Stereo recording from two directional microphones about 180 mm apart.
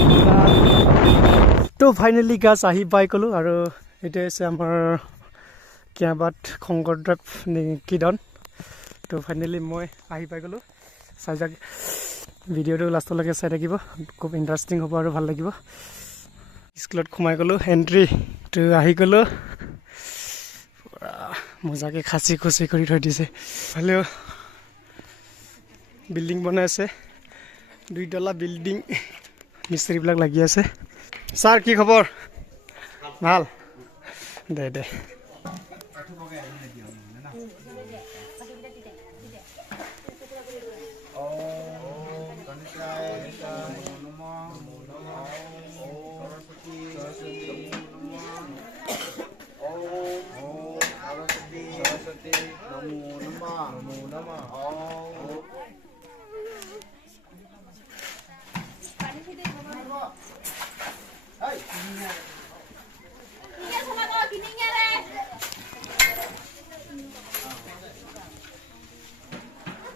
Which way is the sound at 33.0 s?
10° right (ahead or behind).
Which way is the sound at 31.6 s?
10° right (ahead or behind).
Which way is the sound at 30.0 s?
20° left (ahead or behind).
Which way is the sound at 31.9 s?
Centre (ahead or behind).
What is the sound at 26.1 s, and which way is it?
Speech, 5° right (ahead or behind).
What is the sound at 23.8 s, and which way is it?
Speech, centre (ahead or behind).